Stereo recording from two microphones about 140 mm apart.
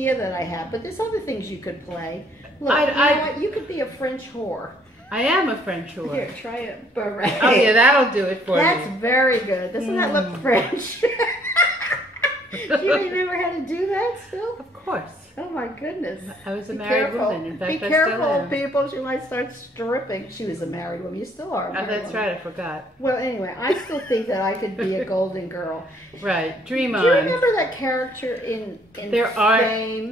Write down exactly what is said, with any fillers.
that I have, but there's other things you could play. Look, I, you, I, know what? You could be a French whore. I am a French whore. Here, try a beret. Oh yeah, that'll do it for That's me. That's very good. Doesn't mm. that look French? Do you remember how to do that still? Of course. Oh my goodness. I was a be married careful. woman. In fact, be I careful, still am. people. She might start stripping. She was a married woman. You still are. A oh, that's woman. right. I forgot. Well, anyway, I still think that I could be a Golden Girl. Right. Dream on. Do you remember that character in in There Fame? Are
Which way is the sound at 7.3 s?
10° right (ahead or behind).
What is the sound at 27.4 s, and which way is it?
A woman's voice, 20° left (ahead or behind).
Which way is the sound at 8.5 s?
15° left (ahead or behind).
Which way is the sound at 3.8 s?
20° left (ahead or behind).